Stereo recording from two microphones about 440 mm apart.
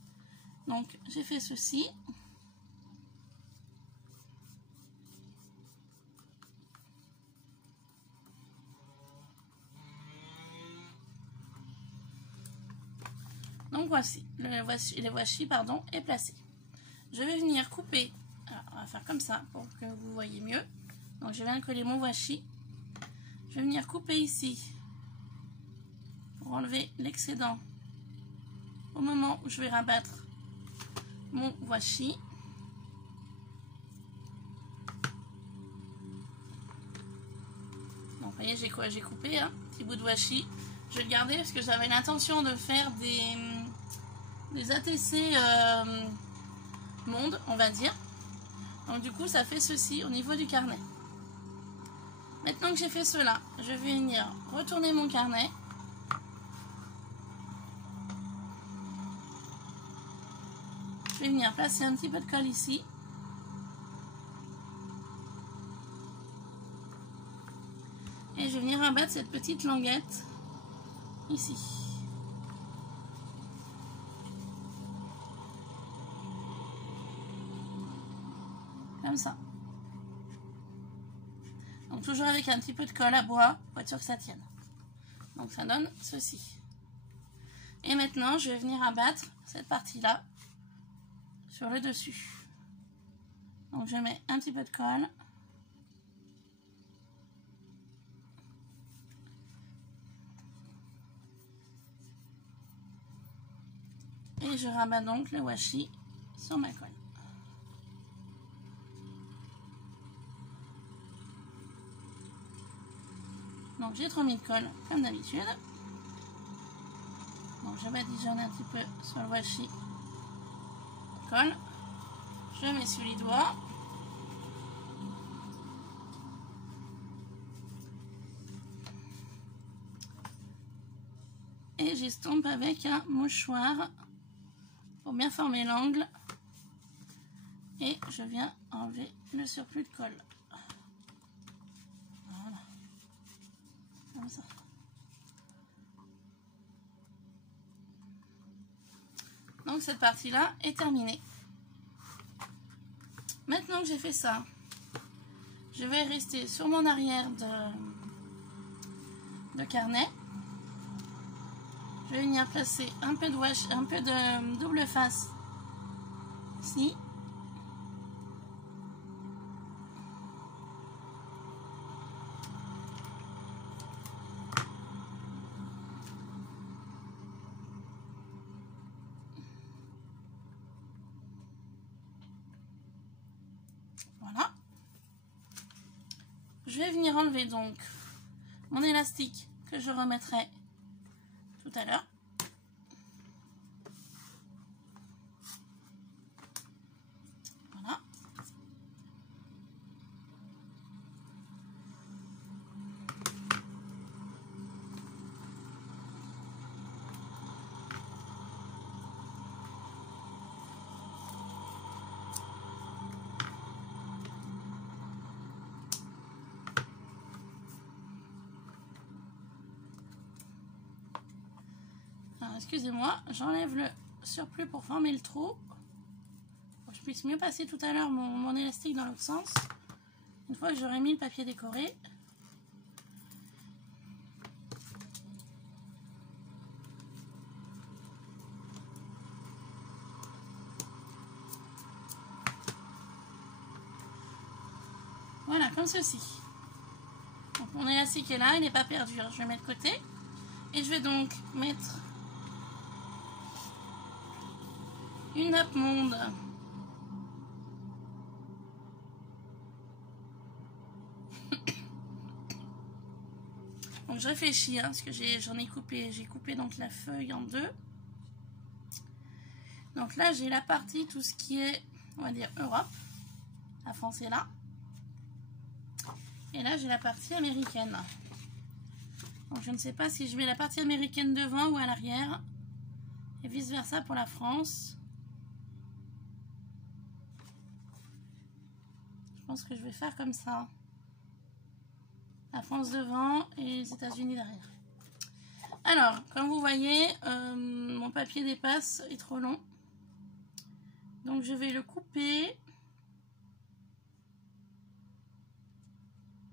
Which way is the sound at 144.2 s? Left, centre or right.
Right.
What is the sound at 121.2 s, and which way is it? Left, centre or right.
A woman's voice, right.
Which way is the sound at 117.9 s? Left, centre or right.
Right.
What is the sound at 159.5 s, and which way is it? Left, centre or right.
A woman's voice, right.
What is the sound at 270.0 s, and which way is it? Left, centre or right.
Speech, right.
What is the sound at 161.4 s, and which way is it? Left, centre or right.
Speech, right.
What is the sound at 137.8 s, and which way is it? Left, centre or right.
Speech, right.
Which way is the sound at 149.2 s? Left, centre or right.
Right.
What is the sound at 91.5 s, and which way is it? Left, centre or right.
Speech, right.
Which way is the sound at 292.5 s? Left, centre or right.
Right.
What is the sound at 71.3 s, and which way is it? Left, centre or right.
Speech, right.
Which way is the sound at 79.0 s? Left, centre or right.
Right.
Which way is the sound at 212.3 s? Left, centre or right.
Right.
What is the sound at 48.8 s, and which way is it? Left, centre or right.
A woman's voice, right.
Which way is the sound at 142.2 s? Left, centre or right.
Right.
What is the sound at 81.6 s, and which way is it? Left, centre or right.
Speech, right.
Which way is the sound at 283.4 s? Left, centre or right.
Right.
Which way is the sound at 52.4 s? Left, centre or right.
Right.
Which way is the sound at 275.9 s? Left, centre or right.
Right.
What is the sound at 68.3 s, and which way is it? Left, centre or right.
Speech, right.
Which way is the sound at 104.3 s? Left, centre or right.
Right.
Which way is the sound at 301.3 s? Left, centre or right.
Right.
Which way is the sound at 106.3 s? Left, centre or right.
Right.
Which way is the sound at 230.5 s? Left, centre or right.
Right.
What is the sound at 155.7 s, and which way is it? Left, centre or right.
A woman's voice, right.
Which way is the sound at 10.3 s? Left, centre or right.
Right.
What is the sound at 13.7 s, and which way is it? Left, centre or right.
A woman's voice, right.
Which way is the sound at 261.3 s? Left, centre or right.
Right.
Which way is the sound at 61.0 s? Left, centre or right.
Right.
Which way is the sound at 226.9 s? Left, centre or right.
Right.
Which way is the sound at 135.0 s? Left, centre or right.
Right.